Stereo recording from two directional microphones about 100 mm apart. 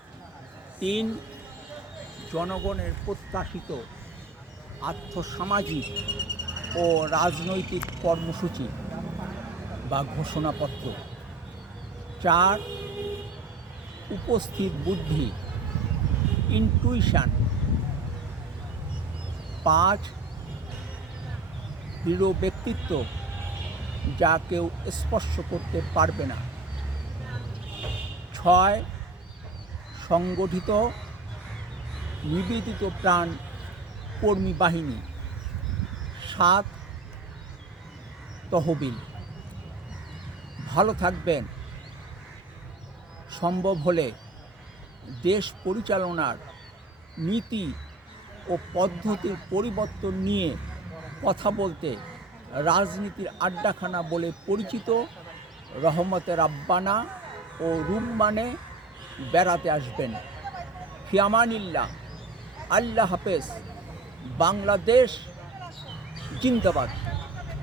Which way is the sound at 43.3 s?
50° right (ahead or behind).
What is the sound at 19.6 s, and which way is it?
Speech, 45° right (ahead or behind).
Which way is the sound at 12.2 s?
50° right (ahead or behind).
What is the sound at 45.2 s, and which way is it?
Speech, 50° right (ahead or behind).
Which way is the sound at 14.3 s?
45° right (ahead or behind).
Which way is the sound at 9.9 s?
55° right (ahead or behind).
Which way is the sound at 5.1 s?
35° right (ahead or behind).